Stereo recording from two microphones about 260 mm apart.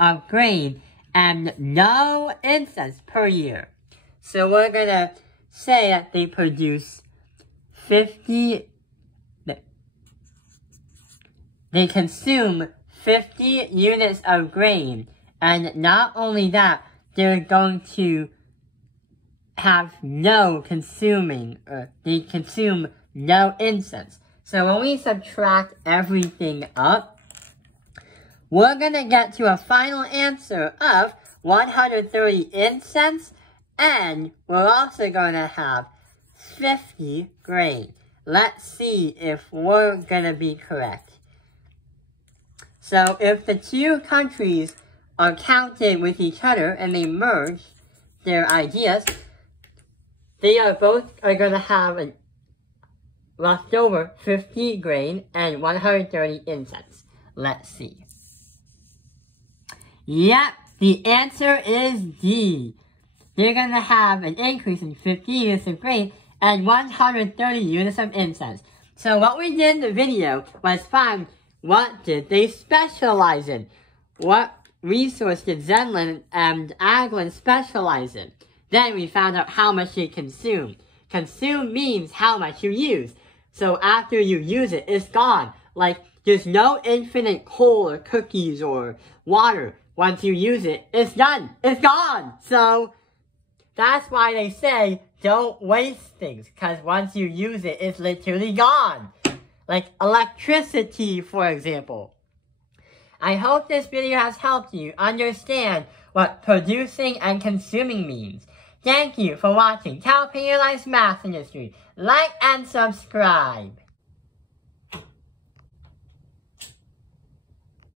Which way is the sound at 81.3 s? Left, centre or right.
Centre.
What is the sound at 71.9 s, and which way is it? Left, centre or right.
A woman's voice, centre.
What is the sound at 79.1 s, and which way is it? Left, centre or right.
A woman's voice, centre.